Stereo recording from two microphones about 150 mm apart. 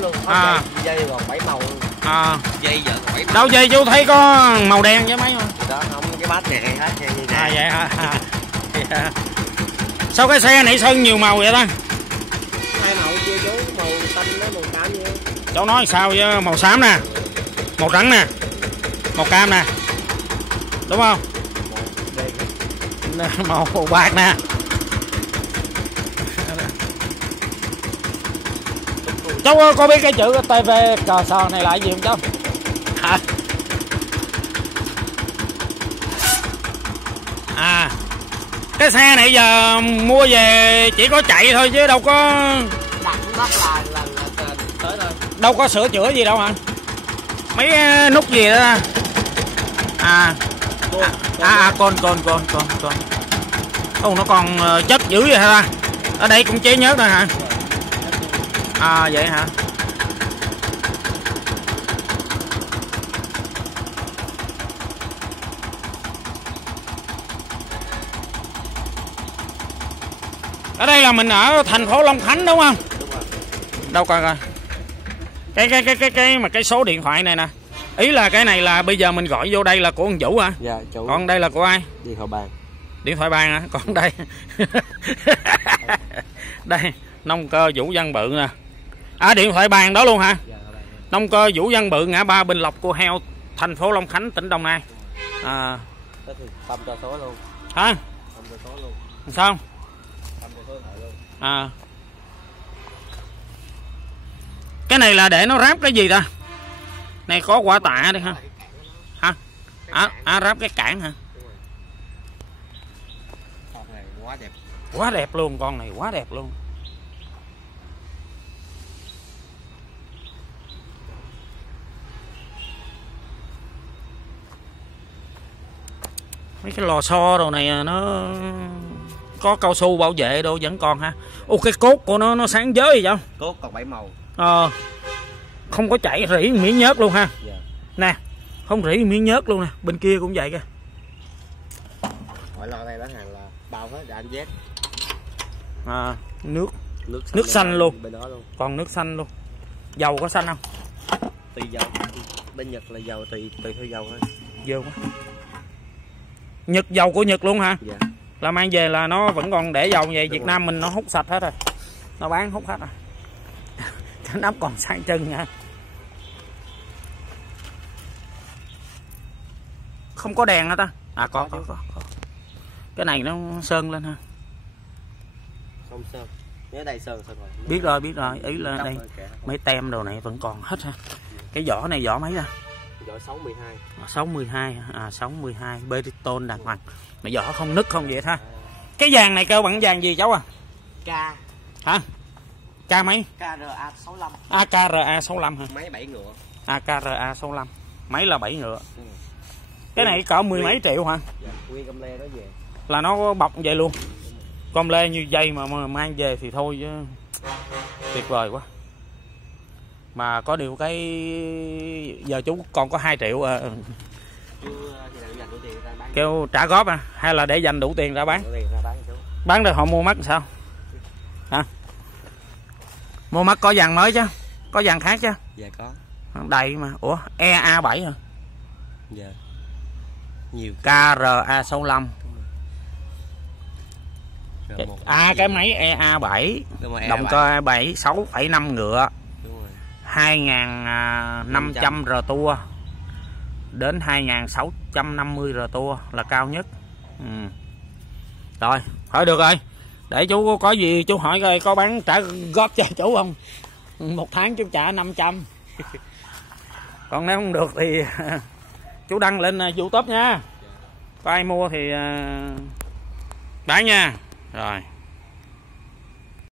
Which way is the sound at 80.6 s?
15° left (ahead or behind).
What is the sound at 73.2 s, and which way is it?
Sewing machine, 60° left (ahead or behind).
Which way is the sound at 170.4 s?
15° left (ahead or behind).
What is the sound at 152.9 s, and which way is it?
Speech, 40° left (ahead or behind).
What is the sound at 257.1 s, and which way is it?
Speech, 10° left (ahead or behind).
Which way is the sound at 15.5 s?
10° left (ahead or behind).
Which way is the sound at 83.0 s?
Centre (ahead or behind).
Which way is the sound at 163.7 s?
20° left (ahead or behind).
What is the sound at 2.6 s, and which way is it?
Speech, 90° left.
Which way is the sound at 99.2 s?
10° left (ahead or behind).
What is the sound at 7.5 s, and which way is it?
Speech, 5° left (ahead or behind).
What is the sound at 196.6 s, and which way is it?
Speech, 15° left (ahead or behind).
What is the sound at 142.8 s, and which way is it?
A man's voice, 10° right (ahead or behind).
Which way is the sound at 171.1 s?
30° left (ahead or behind).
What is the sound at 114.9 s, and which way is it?
Speech, 15° left (ahead or behind).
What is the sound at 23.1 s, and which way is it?
Speech, 15° left (ahead or behind).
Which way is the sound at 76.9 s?
10° left (ahead or behind).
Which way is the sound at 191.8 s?
30° left (ahead or behind).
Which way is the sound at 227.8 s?
35° left (ahead or behind).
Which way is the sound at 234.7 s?
35° left (ahead or behind).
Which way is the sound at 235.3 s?
50° left (ahead or behind).